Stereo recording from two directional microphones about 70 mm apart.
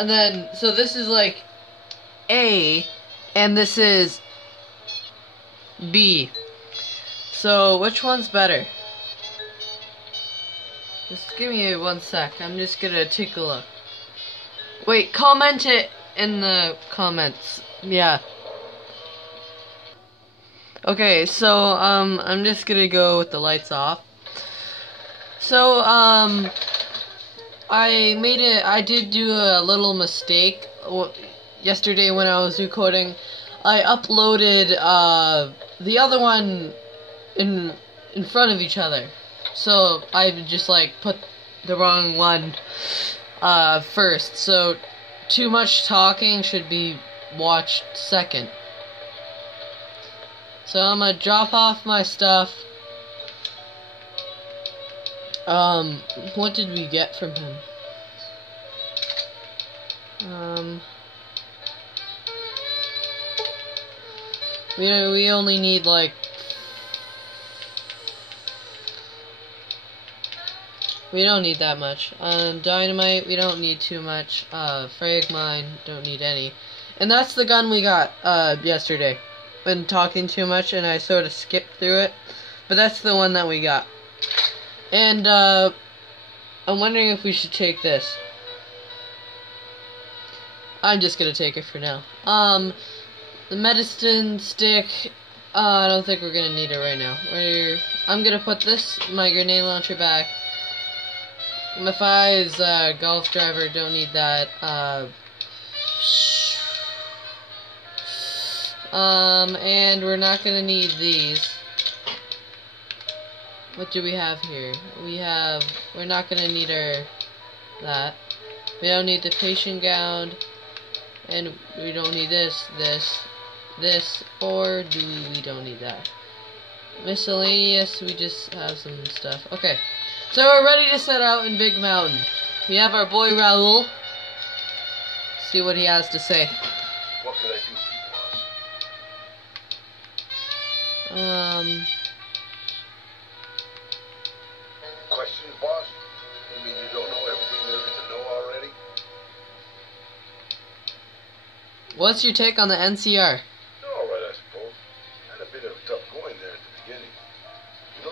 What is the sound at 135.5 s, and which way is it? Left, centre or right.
Speech, right.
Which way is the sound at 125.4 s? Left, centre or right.
Right.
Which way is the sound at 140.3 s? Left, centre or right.
Left.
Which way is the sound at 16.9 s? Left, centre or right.
Right.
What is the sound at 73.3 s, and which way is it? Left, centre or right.
Speech, right.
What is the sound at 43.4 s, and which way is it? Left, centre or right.
Speech, right.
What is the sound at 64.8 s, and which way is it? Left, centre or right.
Speech, right.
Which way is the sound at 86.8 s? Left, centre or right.
Right.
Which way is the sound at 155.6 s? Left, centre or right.
Centre.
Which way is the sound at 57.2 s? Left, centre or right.
Right.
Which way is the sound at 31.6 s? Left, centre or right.
Right.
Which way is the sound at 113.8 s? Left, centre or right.
Right.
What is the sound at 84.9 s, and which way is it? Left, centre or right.
Speech, right.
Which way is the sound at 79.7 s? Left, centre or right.
Right.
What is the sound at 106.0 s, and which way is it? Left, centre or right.
Music, right.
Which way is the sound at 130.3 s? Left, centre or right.
Right.